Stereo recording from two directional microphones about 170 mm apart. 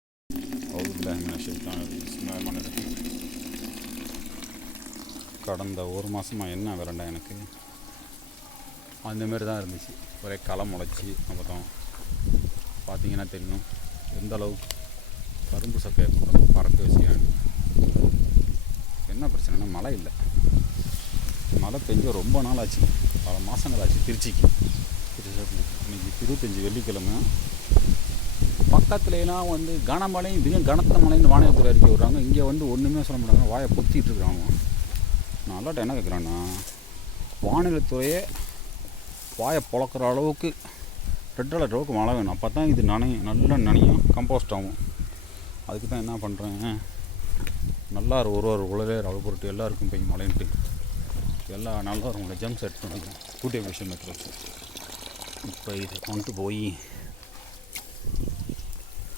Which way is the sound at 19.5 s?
Centre (ahead or behind).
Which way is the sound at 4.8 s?
20° right (ahead or behind).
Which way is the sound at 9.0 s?
5° right (ahead or behind).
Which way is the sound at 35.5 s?
5° right (ahead or behind).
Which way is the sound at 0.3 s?
Centre (ahead or behind).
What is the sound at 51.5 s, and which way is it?
Speech, centre (ahead or behind).